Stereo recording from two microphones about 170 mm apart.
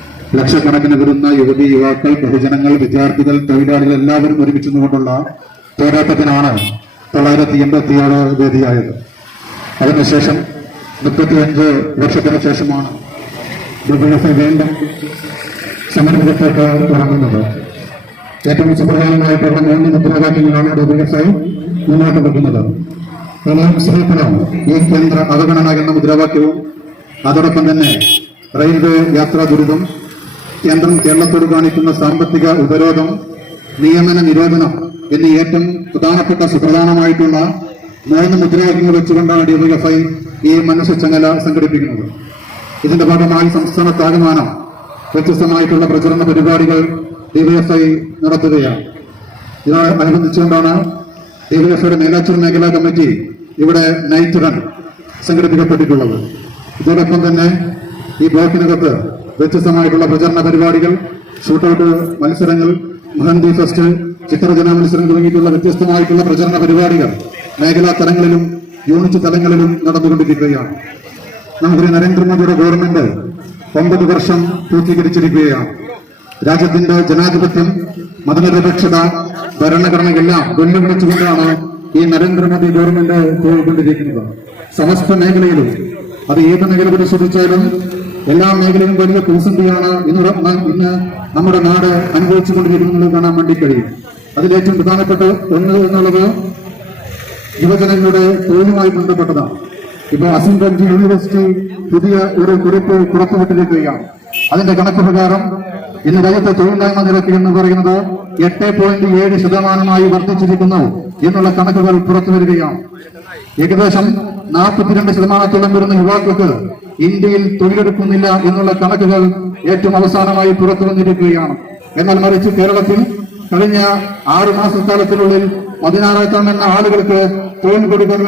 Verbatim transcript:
ലക്ഷക്കണക്കിന് വരുന്ന യുവതി യുവാക്കൾ, ബഹുജനങ്ങൾ, വിദ്യാർത്ഥികൾ, തൊഴിലാളികൾ എല്ലാവരും ഒരുമിച്ച് നിന്നുകൊണ്ടുള്ള പോരാട്ടത്തിനാണ് തൊള്ളായിരത്തി എൺപത്തി ഏഴ് വേദിയായത്. അതിനുശേഷം മുപ്പത്തിയഞ്ച് വർഷത്തിന് ശേഷമാണ് ഡിവൈഎഫ്ഐ വീണ്ടും സമരത്തിലേക്ക് ഇറങ്ങുന്നത്. ഏറ്റവും സുപ്രധാനമായിട്ടുള്ള മൂന്ന് മുദ്രാവാക്യങ്ങളാണ് ഡിവൈഎഫ്ഐ മുന്നോട്ട് വെക്കുന്നത്. സ്ത്രീകളും ഈ കേന്ദ്ര അവഗണന എന്ന മുദ്രാവാക്യവും, അതോടൊപ്പം തന്നെ റെയിൽവേ യാത്രാ ദുരിതം, കേന്ദ്രം കേരളത്തോട് കാണിക്കുന്ന സാമ്പത്തിക ഉപരോധം, നിയമന നിരോധനം എന്നീ ഏറ്റവും പ്രധാനപ്പെട്ട സുപ്രധാനമായിട്ടുള്ള മൂന്ന് മുദ്രാവാക്യങ്ങൾ വെച്ചുകൊണ്ടാണ് ഡിവൈഎഫ്ഐ ഈ മനുഷ്യച്ചങ്ങല സംഘടിപ്പിക്കുന്നത്. ഇതിന്റെ ഭാഗമായി സംസ്ഥാനത്താകമാനം വ്യത്യസ്തമായിട്ടുള്ള പ്രചരണ പരിപാടികൾ ഡിവൈഎഫ്ഐ നടത്തുകയാണ്. ഇതിനോടനുബന്ധിച്ചുകൊണ്ടാണ് ഡിവൈഎഫ്ഐയുടെ മേലാറ്റൂർ മേഖലാ കമ്മിറ്റി ഇവിടെ നൈറ്റ് റൺ സംഘടിപ്പിക്കപ്പെട്ടിട്ടുള്ളത്. ഇതോടൊപ്പം തന്നെ ഈ ബ്ലോക്കിനകത്ത് വ്യത്യസ്തമായിട്ടുള്ള പ്രചരണ പരിപാടികൾ, ഷൂട്ടൌട്ട് മത്സരങ്ങൾ, മെഹന്തി ഫെസ്റ്റ്, ചിത്രരചന മത്സരം തുടങ്ങിയിട്ടുള്ള വ്യത്യസ്തമായിട്ടുള്ള പ്രചരണ പരിപാടികൾ മേഖലാ തലങ്ങളിലും യൂണിറ്റ് തലങ്ങളിലും നടന്നുകൊണ്ടിരിക്കുകയാണ്. നമുക്ക് നരേന്ദ്രമോദിയുടെ ഗവൺമെന്റ് ഒമ്പത് വർഷം പൂർത്തീകരിച്ചിരിക്കുകയാണ്. രാജ്യത്തിന്റെ ജനാധിപത്യം, മതനിരപേക്ഷത, ഭരണഘടനയെല്ലാം വെല്ലുവിളിച്ചുകൊണ്ടാണ് ഈ നരേന്ദ്രമോദി ഗവൺമെന്റ് പോയിക്കൊണ്ടിരിക്കുന്നത്. സമസ്ത മേഖലയിലും, അത് ഏത് മേഖല പരിശോധിച്ചാലും എല്ലാ മേഖലയിലും വലിയ പ്രതിസന്ധിയാണ് ഇന്ന് ഇന്ന് നമ്മുടെ നാട് അനുഭവിച്ചുകൊണ്ടിരിക്കുന്നത് കാണാൻ വേണ്ടി കഴിയും. അതിലേറ്റവും പ്രധാനപ്പെട്ട ഒന്ന് എന്നുള്ളത് യുവജനങ്ങളുടെ തൊഴിലുമായി ബന്ധപ്പെട്ടതാണ്. ഇപ്പോൾ അസിംഗഞ്ച് യൂണിവേഴ്സിറ്റി പുതിയ ഒരു കുറിപ്പ് പുറത്തുവിട്ടിരിക്കുകയാണ്. അതിന്റെ കണക്ക് പ്രകാരം ഇന്ന് രാജ്യത്തെ തൊഴിലില്ലായ്മ നിരക്ക് എന്ന് പറയുന്നത് എട്ട് പോയിന്റ് ഏഴ് ശതമാനമായി വർദ്ധിച്ചിരിക്കുന്നു എന്നുള്ള കണക്കുകൾ പുറത്തു വരികയാണ്. ഏകദേശം നാൽപ്പത്തിരണ്ട് ശതമാനത്തോളം വരുന്ന യുവാക്കൾക്ക് ഇന്ത്യയിൽ തൊഴിലെടുക്കുന്നില്ല എന്നുള്ള കണക്കുകൾ ഏറ്റവും അവസാനമായി പുറത്തു വന്നിരിക്കുകയാണ്. എന്നാൽ മറിച്ച് കേരളത്തിൽ കഴിഞ്ഞ ആറു മാസക്കാലത്തിനുള്ളിൽ പതിനാറായിരം എന്ന ആളുകൾക്ക് തൊഴിൽ കൊടുക്കാൻ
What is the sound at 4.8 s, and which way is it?
A man's voice, 40° right (ahead or behind).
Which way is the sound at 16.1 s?
35° right (ahead or behind).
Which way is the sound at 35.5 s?
40° right (ahead or behind).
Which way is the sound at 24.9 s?
20° right (ahead or behind).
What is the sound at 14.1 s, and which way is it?
A man's voice, 55° right (ahead or behind).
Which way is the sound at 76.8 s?
20° right (ahead or behind).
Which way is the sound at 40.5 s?
20° right (ahead or behind).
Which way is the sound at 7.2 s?
20° right (ahead or behind).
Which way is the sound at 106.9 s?
25° right (ahead or behind).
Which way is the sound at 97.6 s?
35° right (ahead or behind).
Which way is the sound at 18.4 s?
35° right (ahead or behind).